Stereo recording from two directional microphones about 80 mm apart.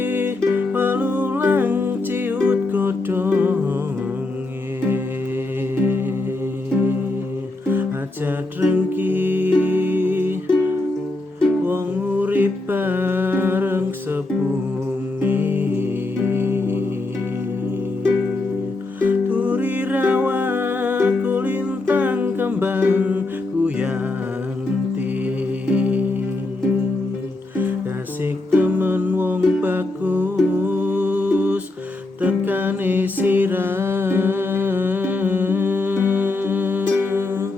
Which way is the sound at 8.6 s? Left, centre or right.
Right.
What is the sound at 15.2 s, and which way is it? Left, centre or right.
Music, right.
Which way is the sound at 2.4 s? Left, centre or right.
Centre.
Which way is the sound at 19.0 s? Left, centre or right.
Centre.